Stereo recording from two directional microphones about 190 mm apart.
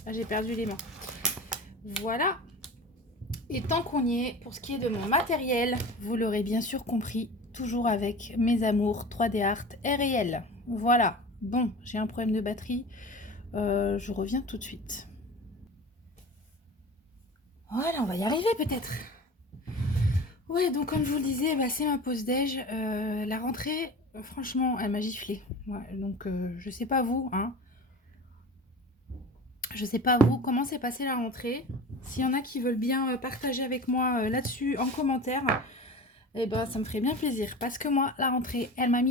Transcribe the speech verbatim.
Là, j'ai perdu les mains. Voilà. Et tant qu'on y est, pour ce qui est de mon matériel, vous l'aurez bien sûr compris, toujours avec mes amours trois D Art R et L. Voilà. Bon, j'ai un problème de batterie. Euh, je reviens tout de suite. Voilà, on va y arriver peut-être. Ouais, donc comme je vous le disais, bah, c'est ma pause déj. Euh, la rentrée, euh, franchement, elle m'a giflé. Ouais, donc, euh, je sais pas vous, hein. Je sais pas vous, comment s'est passée la rentrée. S'il y en a qui veulent bien partager avec moi euh, là-dessus en commentaire, eh ben, ça me ferait bien plaisir. Parce que moi, la rentrée, elle m'a mis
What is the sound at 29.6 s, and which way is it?
Speech, 50° left (ahead or behind).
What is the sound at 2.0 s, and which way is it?
Speech, 45° left (ahead or behind).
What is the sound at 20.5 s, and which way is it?
Speech, 50° left (ahead or behind).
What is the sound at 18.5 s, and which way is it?
Speech, 45° left (ahead or behind).